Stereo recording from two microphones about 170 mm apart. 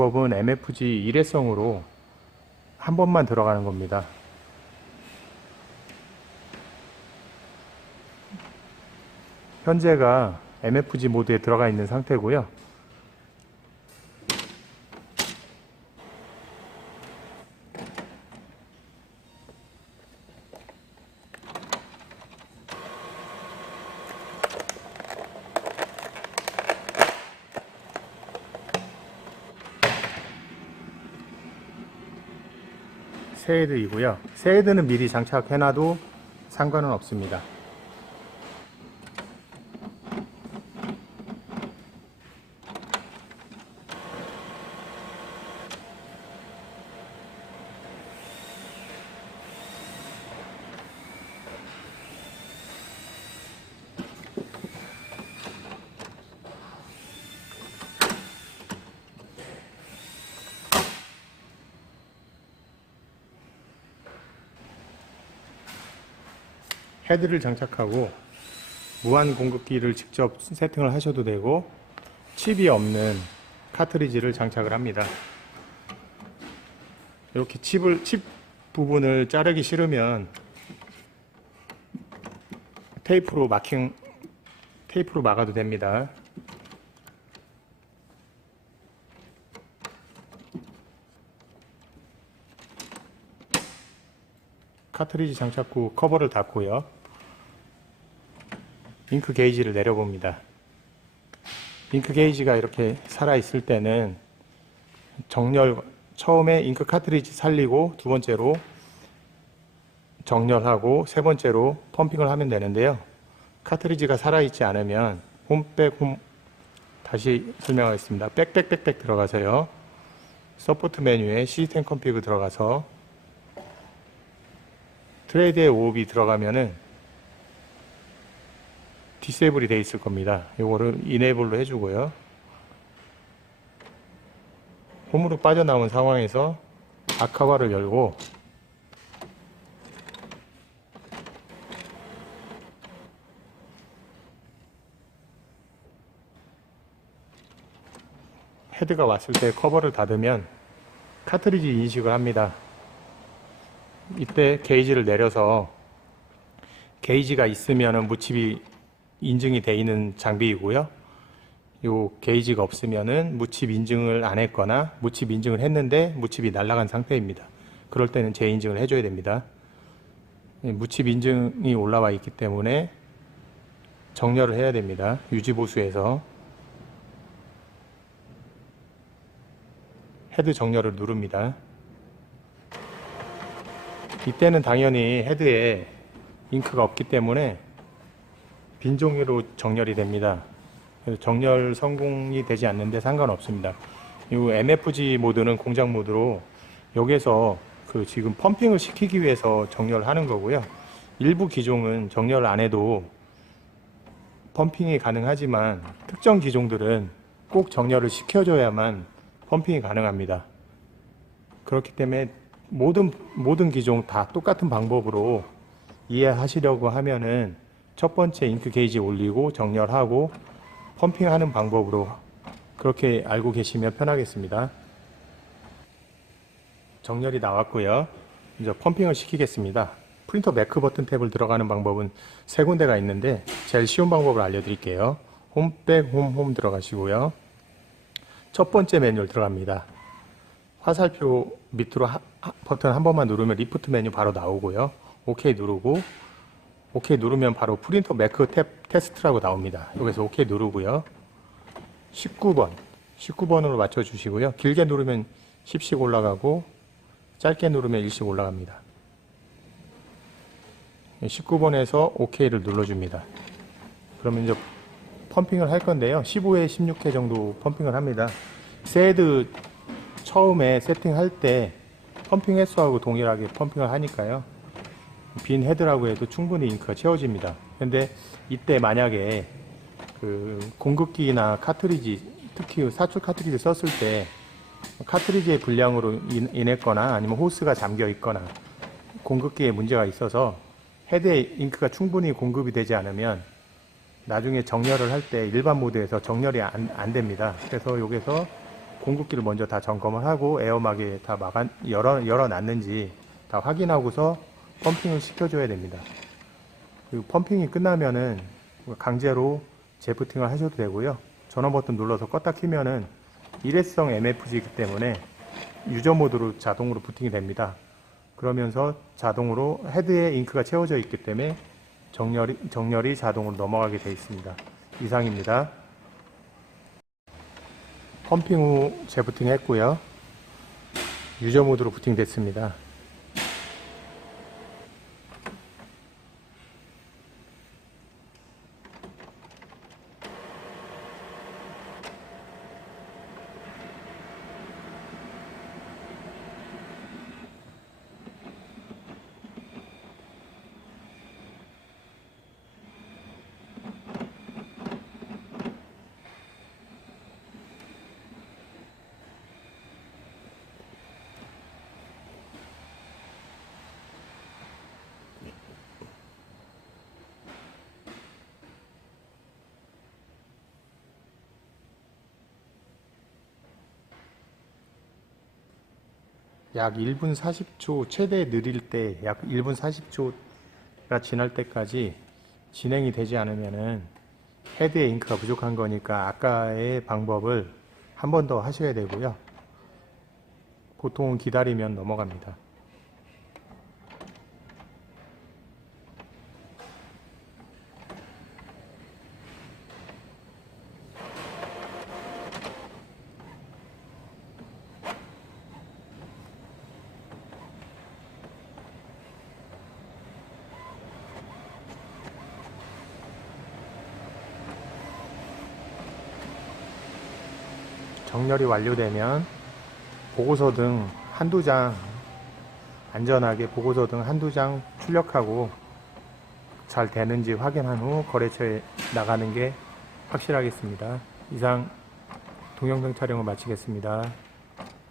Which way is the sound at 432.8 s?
10° right (ahead or behind).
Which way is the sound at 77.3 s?
55° right (ahead or behind).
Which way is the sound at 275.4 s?
30° right (ahead or behind).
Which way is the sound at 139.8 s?
30° right (ahead or behind).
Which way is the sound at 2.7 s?
15° right (ahead or behind).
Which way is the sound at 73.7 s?
45° right (ahead or behind).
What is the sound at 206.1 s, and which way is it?
A man's voice, 45° right (ahead or behind).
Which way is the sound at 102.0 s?
40° right (ahead or behind).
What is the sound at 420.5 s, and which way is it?
Speech, 25° right (ahead or behind).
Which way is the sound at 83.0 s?
50° right (ahead or behind).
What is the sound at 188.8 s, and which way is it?
Speech, 40° right (ahead or behind).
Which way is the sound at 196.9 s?
35° right (ahead or behind).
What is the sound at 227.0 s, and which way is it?
Speech, 30° right (ahead or behind).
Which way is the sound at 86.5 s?
25° right (ahead or behind).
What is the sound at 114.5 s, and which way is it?
Speech, 40° right (ahead or behind).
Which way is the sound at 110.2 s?
35° right (ahead or behind).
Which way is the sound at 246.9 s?
30° right (ahead or behind).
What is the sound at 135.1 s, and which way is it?
Speech, 40° right (ahead or behind).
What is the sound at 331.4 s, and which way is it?
Speech, 30° right (ahead or behind).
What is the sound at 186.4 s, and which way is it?
Speech, 30° right (ahead or behind).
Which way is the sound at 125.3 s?
40° right (ahead or behind).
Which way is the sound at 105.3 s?
40° right (ahead or behind).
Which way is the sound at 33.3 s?
10° right (ahead or behind).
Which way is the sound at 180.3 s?
40° right (ahead or behind).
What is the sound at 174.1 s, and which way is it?
Speech, 35° right (ahead or behind).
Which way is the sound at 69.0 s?
50° right (ahead or behind).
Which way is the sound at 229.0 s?
35° right (ahead or behind).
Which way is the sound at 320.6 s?
20° right (ahead or behind).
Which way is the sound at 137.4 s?
35° right (ahead or behind).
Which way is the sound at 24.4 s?
15° right (ahead or behind).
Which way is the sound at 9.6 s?
15° right (ahead or behind).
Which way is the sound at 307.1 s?
25° right (ahead or behind).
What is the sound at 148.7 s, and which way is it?
A man's voice, 40° right (ahead or behind).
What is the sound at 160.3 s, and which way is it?
Speech, 40° right (ahead or behind).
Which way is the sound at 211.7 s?
40° right (ahead or behind).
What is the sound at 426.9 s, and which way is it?
Speech, 20° right (ahead or behind).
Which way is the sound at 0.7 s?
30° right (ahead or behind).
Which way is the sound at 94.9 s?
40° right (ahead or behind).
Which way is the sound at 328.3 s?
30° right (ahead or behind).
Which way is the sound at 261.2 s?
35° right (ahead or behind).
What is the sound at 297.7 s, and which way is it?
Speech, 20° right (ahead or behind).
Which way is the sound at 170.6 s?
40° right (ahead or behind).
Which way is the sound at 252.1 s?
35° right (ahead or behind).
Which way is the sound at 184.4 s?
35° right (ahead or behind).